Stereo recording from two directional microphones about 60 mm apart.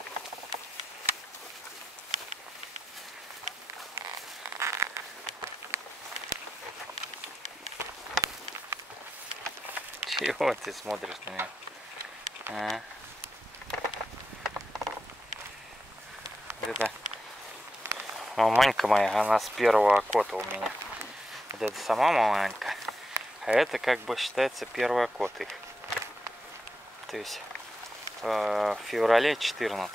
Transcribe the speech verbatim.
Чего ты смотришь на меня? А? Это маманька моя, она с первого окота у меня. Вот это сама маманька, а это как бы считается первый окот их. То есть э, в феврале четырнадцатого.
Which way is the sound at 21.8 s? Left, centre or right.
Centre.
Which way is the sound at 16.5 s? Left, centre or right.
Right.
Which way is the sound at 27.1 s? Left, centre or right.
Centre.